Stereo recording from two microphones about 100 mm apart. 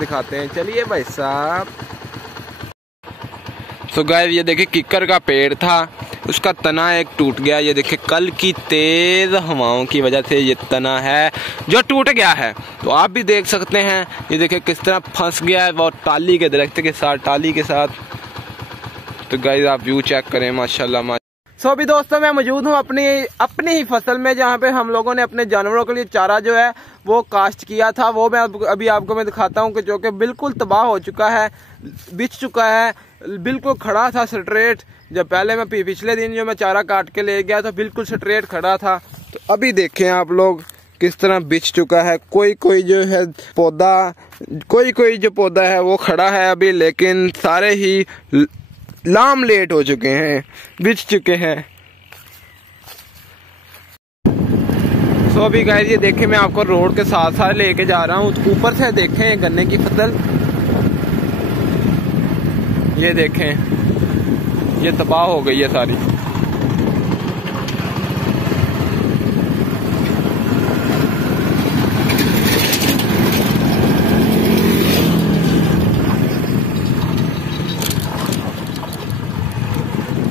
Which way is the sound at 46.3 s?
10° right (ahead or behind).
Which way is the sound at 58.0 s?
50° right (ahead or behind).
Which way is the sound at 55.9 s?
20° left (ahead or behind).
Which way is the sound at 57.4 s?
20° right (ahead or behind).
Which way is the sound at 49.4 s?
30° right (ahead or behind).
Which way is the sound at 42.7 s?
50° left (ahead or behind).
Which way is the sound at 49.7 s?
55° right (ahead or behind).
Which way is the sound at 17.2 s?
25° right (ahead or behind).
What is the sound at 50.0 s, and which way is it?
Speech, 20° right (ahead or behind).